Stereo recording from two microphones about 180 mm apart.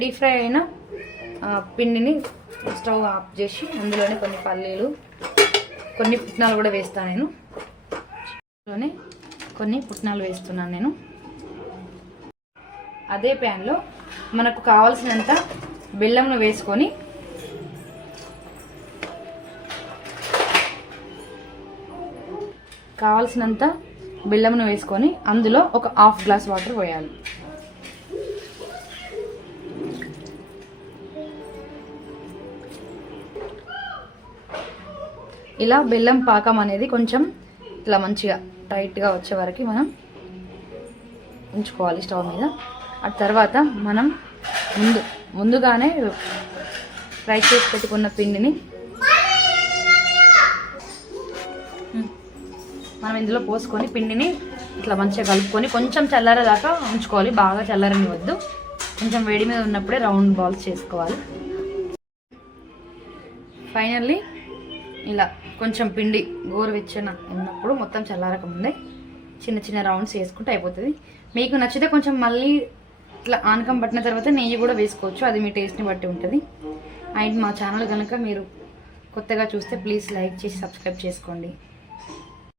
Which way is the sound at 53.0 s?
5° left (ahead or behind).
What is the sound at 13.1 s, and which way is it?
A woman's voice, 35° right (ahead or behind).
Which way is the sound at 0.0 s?
60° right (ahead or behind).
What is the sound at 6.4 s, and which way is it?
A woman's voice, 50° right (ahead or behind).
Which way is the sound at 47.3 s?
10° right (ahead or behind).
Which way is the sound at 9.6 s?
40° right (ahead or behind).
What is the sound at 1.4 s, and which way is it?
A woman's voice, 35° right (ahead or behind).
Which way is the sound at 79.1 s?
70° right (ahead or behind).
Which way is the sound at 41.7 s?
25° right (ahead or behind).